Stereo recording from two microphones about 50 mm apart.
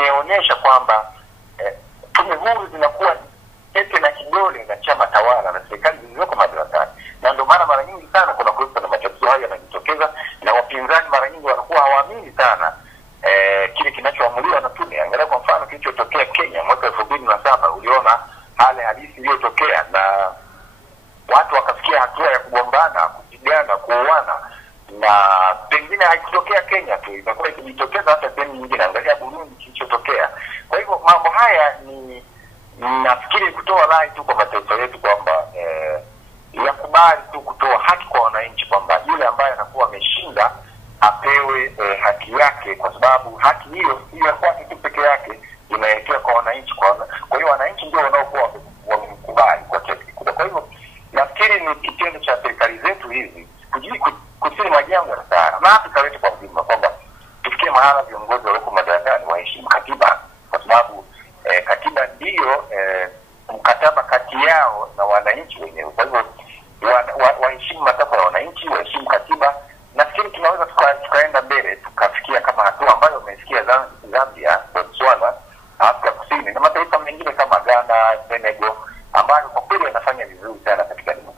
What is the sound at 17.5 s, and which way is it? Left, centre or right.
Radio, centre.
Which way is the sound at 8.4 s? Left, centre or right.
Right.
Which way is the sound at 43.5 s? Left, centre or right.
Centre.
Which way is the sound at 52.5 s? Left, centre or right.
Centre.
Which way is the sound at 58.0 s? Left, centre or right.
Centre.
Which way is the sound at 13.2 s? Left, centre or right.
Right.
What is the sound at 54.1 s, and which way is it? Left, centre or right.
Speech, right.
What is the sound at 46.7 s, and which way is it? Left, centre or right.
Speech, centre.